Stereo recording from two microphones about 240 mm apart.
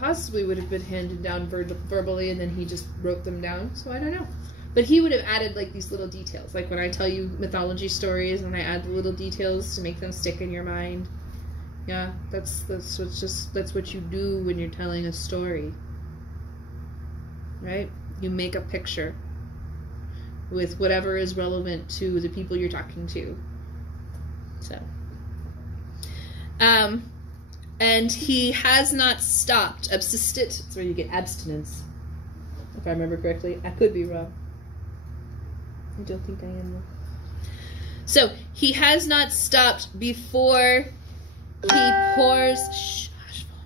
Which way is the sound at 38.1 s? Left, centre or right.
Left.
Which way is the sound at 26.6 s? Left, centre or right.
Left.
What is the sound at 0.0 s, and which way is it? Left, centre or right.
A woman's voice, left.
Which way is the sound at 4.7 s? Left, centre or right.
Left.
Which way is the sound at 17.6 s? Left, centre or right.
Left.